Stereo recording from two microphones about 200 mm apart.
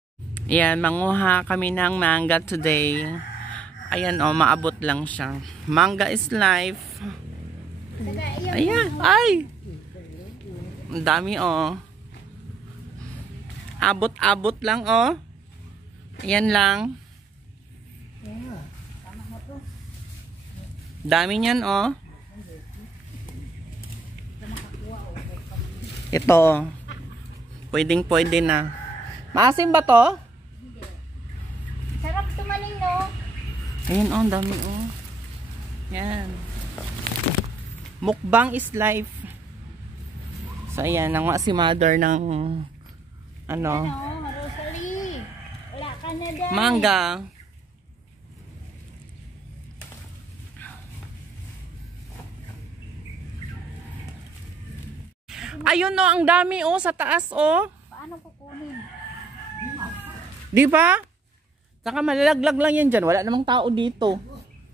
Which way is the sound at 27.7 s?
Centre (ahead or behind).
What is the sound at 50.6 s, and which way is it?
Horse, 10° left (ahead or behind).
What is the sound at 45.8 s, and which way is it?
Speech, 25° left (ahead or behind).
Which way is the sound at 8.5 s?
5° left (ahead or behind).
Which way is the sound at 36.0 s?
25° right (ahead or behind).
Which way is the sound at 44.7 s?
40° left (ahead or behind).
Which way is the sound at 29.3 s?
15° right (ahead or behind).